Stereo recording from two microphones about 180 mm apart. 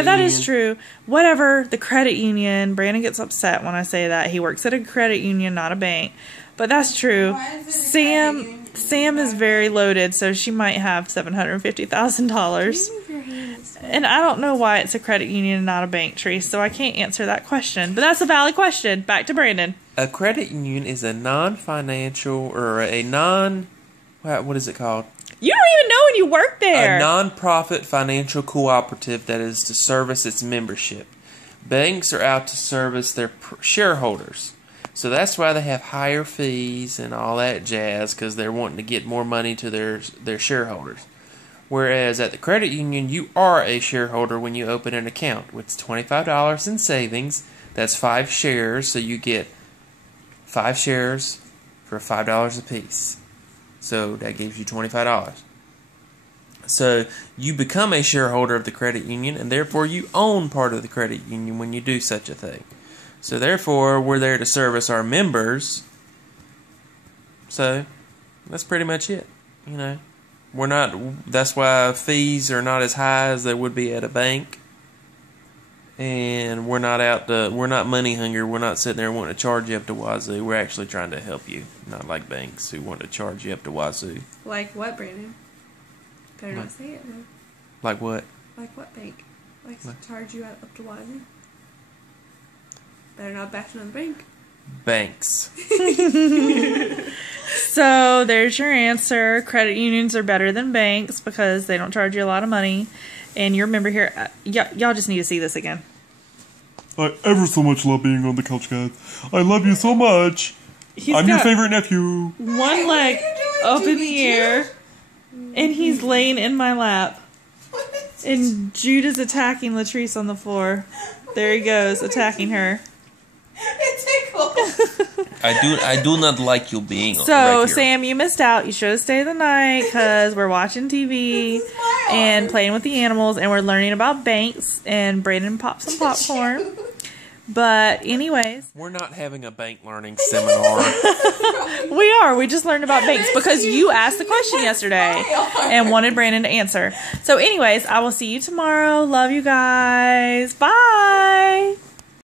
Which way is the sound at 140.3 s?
5° left (ahead or behind).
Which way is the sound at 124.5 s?
Centre (ahead or behind).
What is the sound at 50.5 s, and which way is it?
Speech, 15° left (ahead or behind).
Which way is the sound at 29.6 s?
30° left (ahead or behind).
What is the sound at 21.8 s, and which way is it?
Speech, 10° left (ahead or behind).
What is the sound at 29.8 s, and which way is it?
Speech, 10° left (ahead or behind).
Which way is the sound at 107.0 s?
5° right (ahead or behind).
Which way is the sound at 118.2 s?
10° left (ahead or behind).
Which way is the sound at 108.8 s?
5° right (ahead or behind).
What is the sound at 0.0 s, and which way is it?
Speech, 5° left (ahead or behind).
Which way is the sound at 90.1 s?
10° left (ahead or behind).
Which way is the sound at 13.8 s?
5° left (ahead or behind).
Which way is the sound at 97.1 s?
Centre (ahead or behind).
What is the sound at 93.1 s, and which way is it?
Speech, 10° left (ahead or behind).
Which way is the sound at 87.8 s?
10° left (ahead or behind).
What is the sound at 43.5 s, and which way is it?
Speech, 10° left (ahead or behind).